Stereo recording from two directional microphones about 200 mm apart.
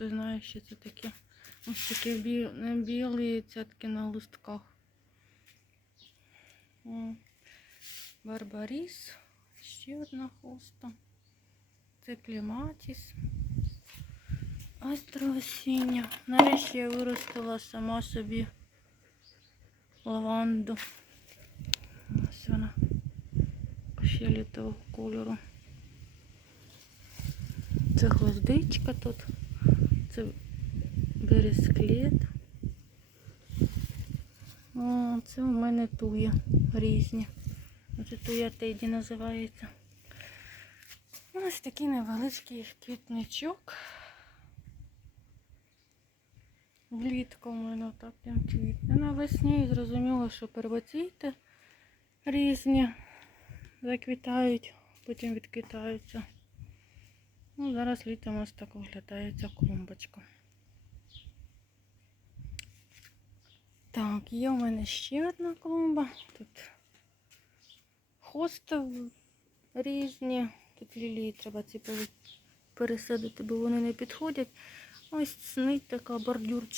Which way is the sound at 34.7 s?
20° right (ahead or behind).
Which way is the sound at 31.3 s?
10° right (ahead or behind).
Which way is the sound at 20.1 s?
5° right (ahead or behind).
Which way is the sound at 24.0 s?
5° right (ahead or behind).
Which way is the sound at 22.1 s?
15° right (ahead or behind).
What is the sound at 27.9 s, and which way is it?
Speech, 15° right (ahead or behind).